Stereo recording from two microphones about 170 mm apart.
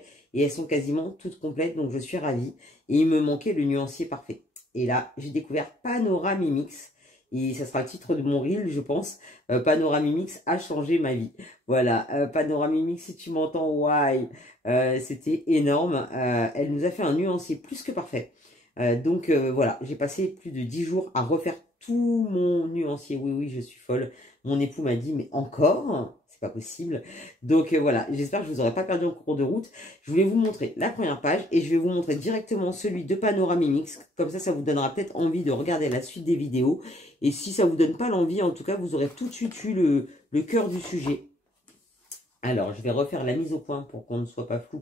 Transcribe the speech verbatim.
Et elles sont quasiment toutes complètes, donc je suis ravie. Et il me manquait le nuancier parfait. Et là, j'ai découvert Panoramimix. Et ça sera le titre de mon reel, je pense. Euh, Panoramimix a changé ma vie. Voilà, euh, Panoramimix, si tu m'entends, why euh, c'était énorme. Euh, elle nous a fait un nuancier plus que parfait. Euh, donc euh, voilà, j'ai passé plus de dix jours à refaire tout mon nuancier. Oui, oui, je suis folle. Mon époux m'a dit, mais encore ? C'est pas possible. Donc euh, voilà, j'espère que je vous aurai pas perdu en cours de route. Je voulais vous montrer la première page et je vais vous montrer directement celui de Panoramimix. Comme ça, ça vous donnera peut-être envie de regarder la suite des vidéos. Et si ça vous donne pas l'envie, en tout cas, vous aurez tout de suite eu le, le cœur du sujet. Alors, je vais refaire la mise au point pour qu'on ne soit pas flou.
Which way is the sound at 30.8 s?
45° left (ahead or behind).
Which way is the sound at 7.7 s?
45° left (ahead or behind).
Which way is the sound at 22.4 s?
45° left (ahead or behind).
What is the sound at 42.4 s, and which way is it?
Speech, 50° left (ahead or behind).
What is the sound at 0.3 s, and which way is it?
Speech, 45° left (ahead or behind).